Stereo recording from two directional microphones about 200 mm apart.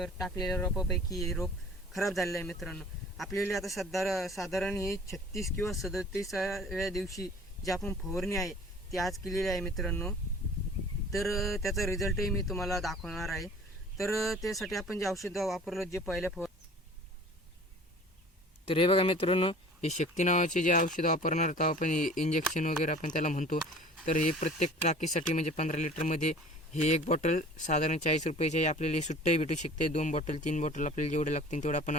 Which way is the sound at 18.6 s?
25° left (ahead or behind).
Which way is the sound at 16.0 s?
Centre (ahead or behind).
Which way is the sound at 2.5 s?
5° left (ahead or behind).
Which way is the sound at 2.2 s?
15° left (ahead or behind).